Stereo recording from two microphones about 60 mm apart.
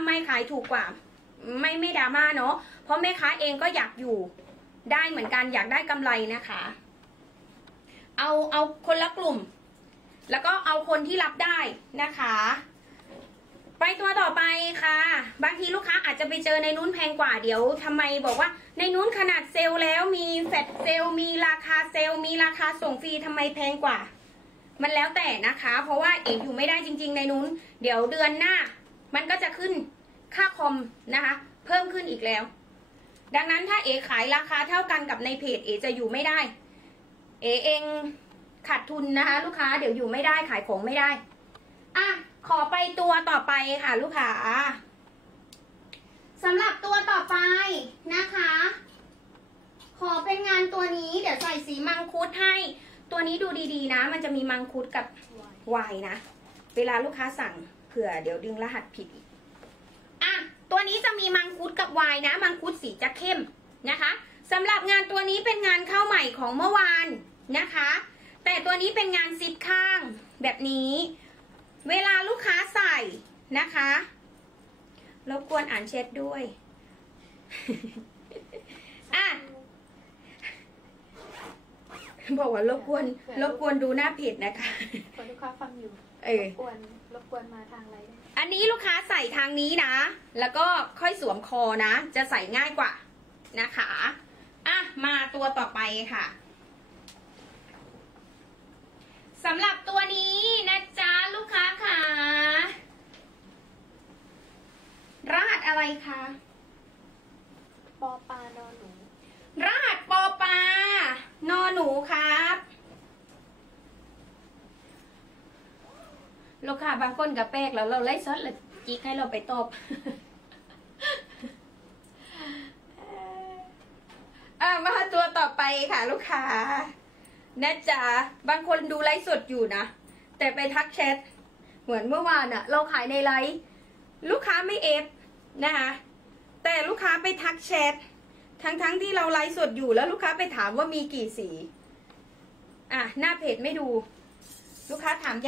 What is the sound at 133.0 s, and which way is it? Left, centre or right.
A woman's voice, centre.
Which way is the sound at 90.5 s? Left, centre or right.
Left.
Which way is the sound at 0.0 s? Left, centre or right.
Centre.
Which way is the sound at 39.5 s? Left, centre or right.
Left.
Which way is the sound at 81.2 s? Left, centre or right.
Centre.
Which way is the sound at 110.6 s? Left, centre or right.
Centre.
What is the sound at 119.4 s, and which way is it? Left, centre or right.
A woman's voice, left.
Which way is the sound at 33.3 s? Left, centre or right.
Centre.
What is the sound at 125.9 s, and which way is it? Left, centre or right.
A woman's voice, centre.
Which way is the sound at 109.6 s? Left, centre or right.
Left.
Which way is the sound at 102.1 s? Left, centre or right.
Left.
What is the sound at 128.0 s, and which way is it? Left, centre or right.
A woman's voice, centre.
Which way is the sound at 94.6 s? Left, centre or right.
Left.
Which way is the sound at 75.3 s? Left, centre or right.
Centre.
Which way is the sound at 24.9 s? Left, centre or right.
Centre.